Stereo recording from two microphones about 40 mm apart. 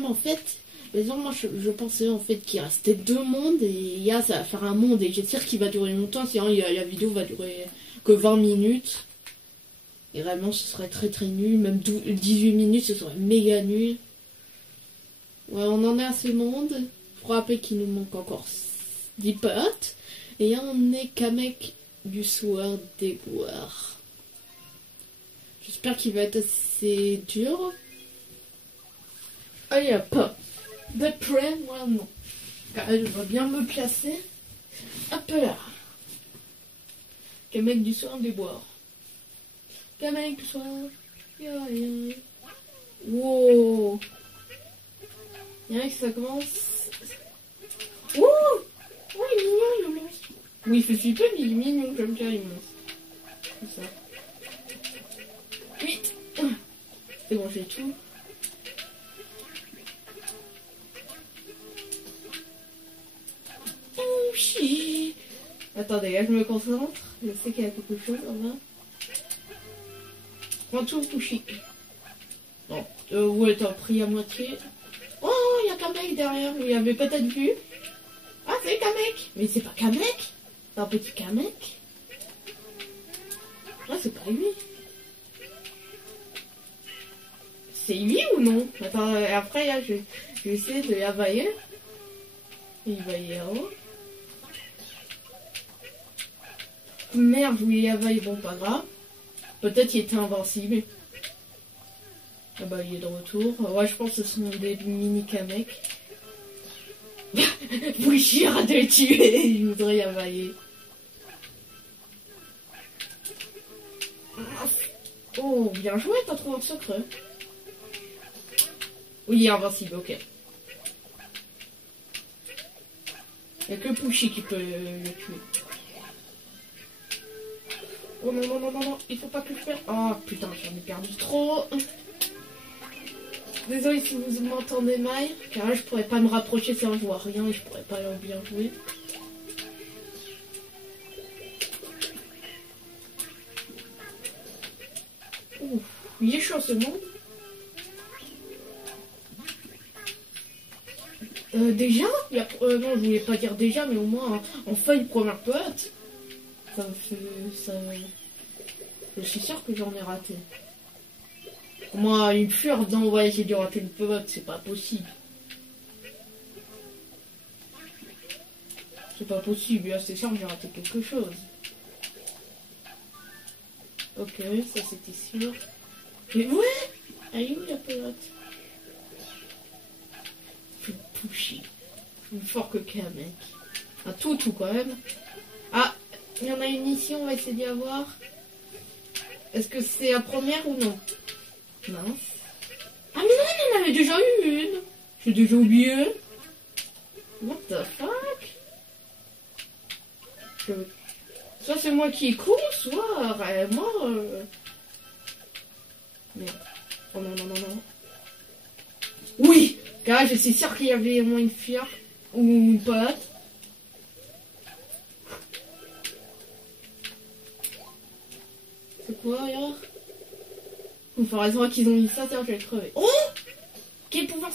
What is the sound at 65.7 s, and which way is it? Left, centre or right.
Speech, left.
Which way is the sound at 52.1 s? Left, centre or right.
Centre.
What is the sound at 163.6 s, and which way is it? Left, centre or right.
Speech, centre.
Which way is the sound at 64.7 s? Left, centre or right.
Left.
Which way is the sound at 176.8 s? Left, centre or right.
Centre.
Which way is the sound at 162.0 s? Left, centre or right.
Left.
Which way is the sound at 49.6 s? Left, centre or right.
Centre.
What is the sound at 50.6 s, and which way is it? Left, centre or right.
Speech, centre.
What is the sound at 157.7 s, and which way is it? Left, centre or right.
Speech, centre.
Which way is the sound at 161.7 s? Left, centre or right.
Centre.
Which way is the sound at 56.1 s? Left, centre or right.
Left.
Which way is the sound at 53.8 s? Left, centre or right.
Centre.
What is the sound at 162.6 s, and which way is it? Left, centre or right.
Speech, left.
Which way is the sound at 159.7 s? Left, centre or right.
Centre.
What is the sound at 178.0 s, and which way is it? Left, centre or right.
Speech, centre.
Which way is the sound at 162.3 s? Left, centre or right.
Centre.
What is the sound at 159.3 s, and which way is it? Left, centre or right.
Speech, left.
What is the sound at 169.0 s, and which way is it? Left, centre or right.
Speech, centre.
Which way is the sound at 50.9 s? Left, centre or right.
Centre.